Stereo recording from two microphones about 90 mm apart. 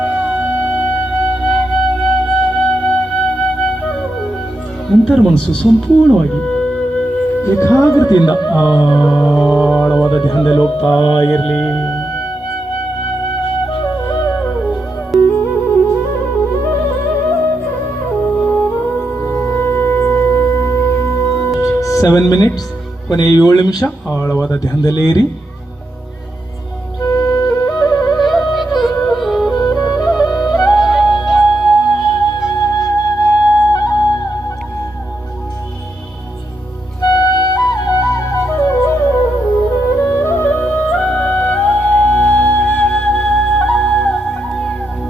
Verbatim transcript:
ಅಂತರ್ಮನಸ್ಸು ಸಂಪೂರ್ಣವಾಗಿ ಏಕಾಗ್ರತೆಯಿಂದ ಆಳವಾದ ಧ್ಯಾನದಲ್ಲಿ ಹೋಗ್ತಾ ಇರಲಿ. ಸೆವೆನ್ ಮಿನಿಟ್ಸ್ ಕೊನೆಯ ಏಳು ನಿಮಿಷ ಆಳವಾದ ಧ್ಯಾನದಲ್ಲೇ ಇರಿ.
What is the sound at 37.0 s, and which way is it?
Flute, 50° left (ahead or behind).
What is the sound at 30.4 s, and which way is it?
Flute, 45° left (ahead or behind).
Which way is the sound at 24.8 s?
45° left (ahead or behind).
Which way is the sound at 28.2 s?
Centre (ahead or behind).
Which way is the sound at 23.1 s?
45° left (ahead or behind).